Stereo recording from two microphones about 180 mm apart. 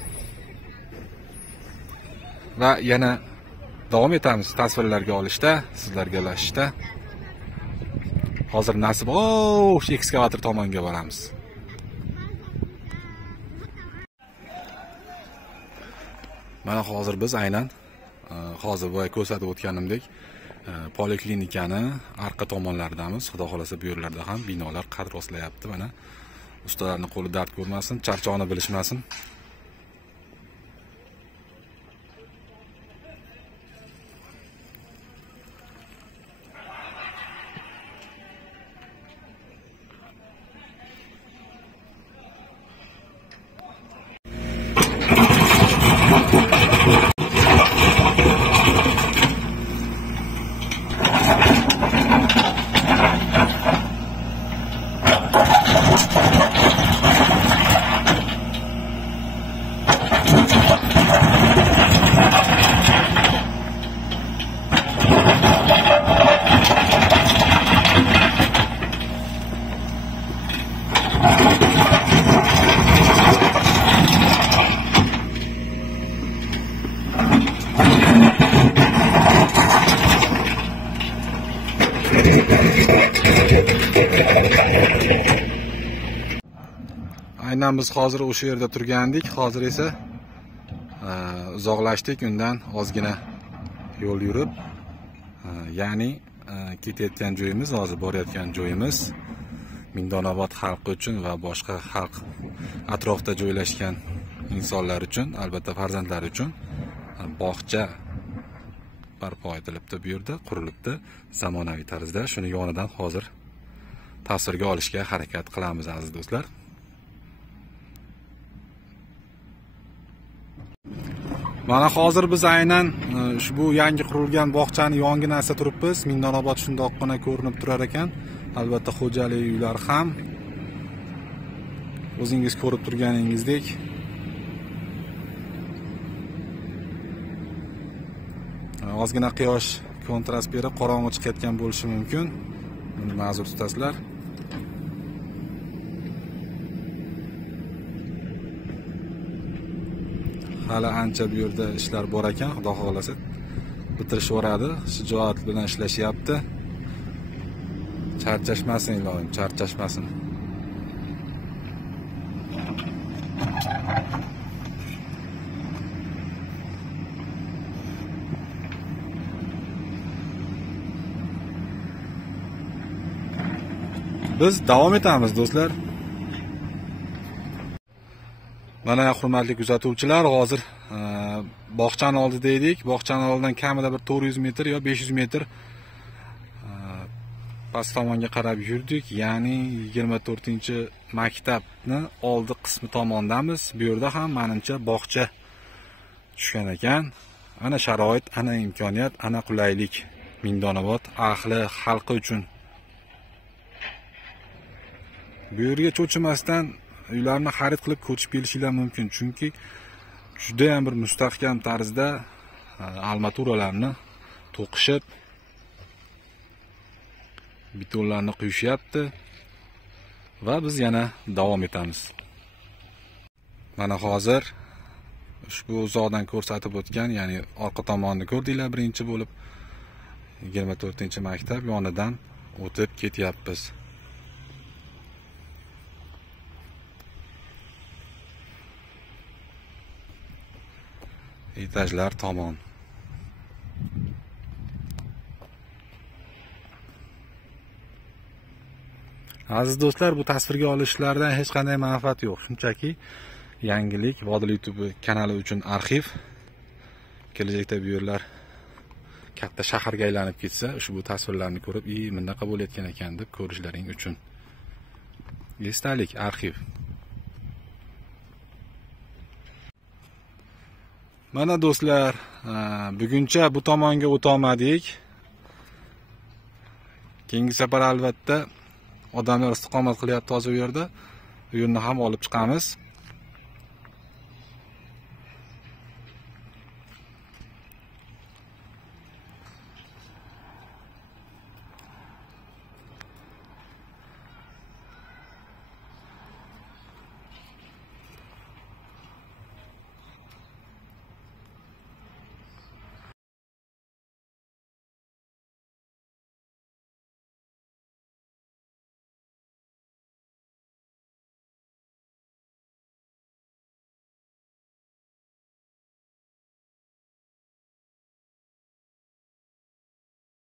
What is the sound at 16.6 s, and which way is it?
Speech, centre (ahead or behind).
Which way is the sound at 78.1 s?
10° right (ahead or behind).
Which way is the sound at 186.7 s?
5° left (ahead or behind).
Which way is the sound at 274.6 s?
Centre (ahead or behind).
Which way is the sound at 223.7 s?
Centre (ahead or behind).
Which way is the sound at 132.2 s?
Centre (ahead or behind).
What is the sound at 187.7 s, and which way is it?
Speech, centre (ahead or behind).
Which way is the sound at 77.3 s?
Centre (ahead or behind).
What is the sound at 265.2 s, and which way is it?
Clip-clop, 10° left (ahead or behind).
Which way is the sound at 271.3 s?
Centre (ahead or behind).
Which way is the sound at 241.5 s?
Centre (ahead or behind).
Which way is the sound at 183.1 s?
Centre (ahead or behind).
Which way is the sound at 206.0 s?
15° left (ahead or behind).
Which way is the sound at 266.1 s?
5° left (ahead or behind).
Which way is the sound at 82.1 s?
60° right (ahead or behind).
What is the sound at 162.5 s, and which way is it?
Vehicle, 40° left (ahead or behind).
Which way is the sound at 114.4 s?
Centre (ahead or behind).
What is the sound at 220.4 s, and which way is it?
Speech, 5° left (ahead or behind).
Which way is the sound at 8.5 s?
5° right (ahead or behind).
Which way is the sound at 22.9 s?
5° left (ahead or behind).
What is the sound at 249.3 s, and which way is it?
Speech, 10° left (ahead or behind).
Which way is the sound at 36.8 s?
40° left (ahead or behind).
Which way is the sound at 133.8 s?
40° right (ahead or behind).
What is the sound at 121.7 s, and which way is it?
Speech, 5° left (ahead or behind).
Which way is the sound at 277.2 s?
5° left (ahead or behind).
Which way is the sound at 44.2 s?
65° left (ahead or behind).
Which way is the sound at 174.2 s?
5° left (ahead or behind).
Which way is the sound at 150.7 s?
10° left (ahead or behind).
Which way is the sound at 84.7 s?
40° right (ahead or behind).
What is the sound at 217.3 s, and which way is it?
Speech, centre (ahead or behind).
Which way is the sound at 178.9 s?
Centre (ahead or behind).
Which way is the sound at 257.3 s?
Centre (ahead or behind).